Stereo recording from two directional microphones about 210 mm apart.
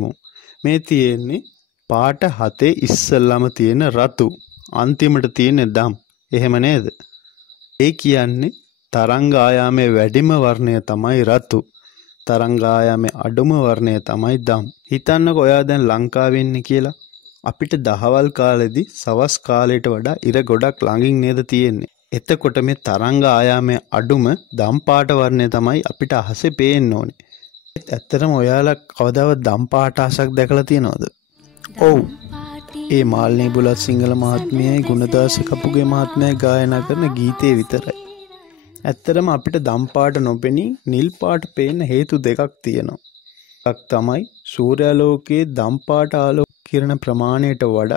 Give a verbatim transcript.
මේ තියෙන්නේ පාට හතේ ඉස්සල්ලාම තියෙන රතු අන්තිමට තියෙන දම්. එහෙම නේද? ඒ කියන්නේ තරංග ආයාමයේ වැඩිම වර්ණය තමයි රතු. තරංග ආයාමයේ අඩුම වර්ණය තමයි දම්. හිතන්නකෝ ඔයා දැන් ලංකාවේ ඉන්නේ කියලා. අපිට දහවල් කාලෙදී සවස් කාලයට වඩා ඉර ගොඩක් ළඟින් නේද තියෙන්නේ. එතකොට මේ තරංග ආයාමයේ අඩුම දම් පාට වර්ණය තමයි අපිට අහසේ පේන්න ඕනේ. ඇත්තටම ඔයාලා කවදාවත් දම් පාට අහසක් දැකලා තියෙනවද? ඔව්. ඒ මාල්නී බුලත් සිංහල මහත්මියයි ගුණදාස කපුගේ මහත්මයා ගායනා කරන ගීතේ විතරයි. ඇත්තටම අපිට දම් පාට නොපෙනී නිල් පාට පේන්න හේතු දෙකක් තියෙනවා. එකක් තමයි සූර්යාලෝකයේ දම් පාට ආලෝක කිරණ ප්‍රමාණයට වඩා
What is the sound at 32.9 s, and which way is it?
Speech, 40° left (ahead or behind).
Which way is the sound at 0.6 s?
45° left (ahead or behind).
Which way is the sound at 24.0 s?
40° left (ahead or behind).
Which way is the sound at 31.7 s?
Centre (ahead or behind).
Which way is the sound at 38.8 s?
40° left (ahead or behind).